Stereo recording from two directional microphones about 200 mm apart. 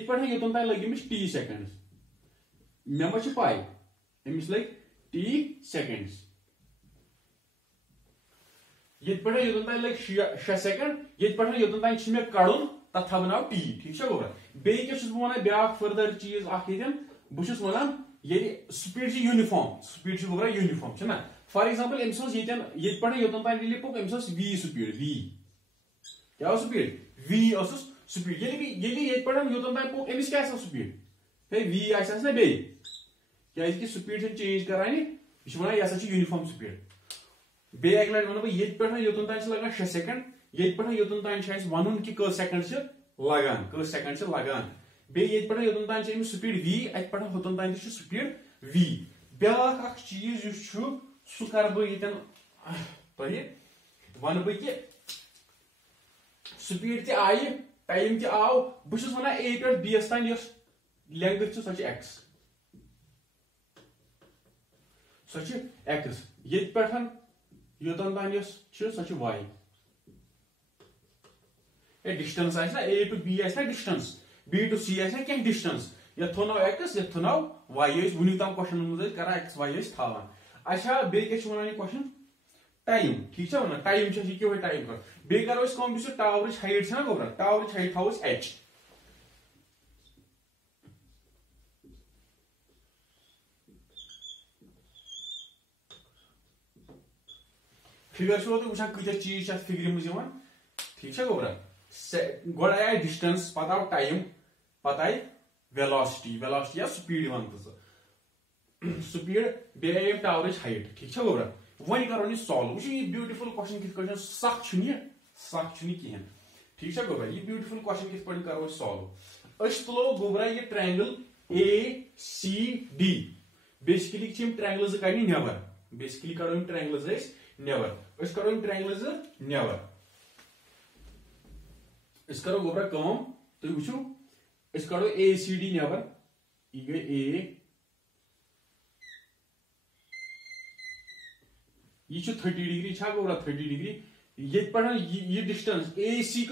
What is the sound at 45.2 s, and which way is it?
Speech, centre (ahead or behind).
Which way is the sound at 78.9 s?
15° left (ahead or behind).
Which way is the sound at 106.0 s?
5° left (ahead or behind).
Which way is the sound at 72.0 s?
Centre (ahead or behind).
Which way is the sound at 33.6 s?
Centre (ahead or behind).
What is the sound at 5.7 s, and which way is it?
A man's voice, centre (ahead or behind).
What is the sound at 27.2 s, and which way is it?
A man's voice, 15° left (ahead or behind).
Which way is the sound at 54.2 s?
15° left (ahead or behind).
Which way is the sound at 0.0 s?
Centre (ahead or behind).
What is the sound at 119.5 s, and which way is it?
Speech, 15° left (ahead or behind).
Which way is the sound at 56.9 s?
Centre (ahead or behind).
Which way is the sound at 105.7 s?
15° left (ahead or behind).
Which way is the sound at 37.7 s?
15° left (ahead or behind).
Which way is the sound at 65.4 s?
Centre (ahead or behind).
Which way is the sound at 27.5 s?
Centre (ahead or behind).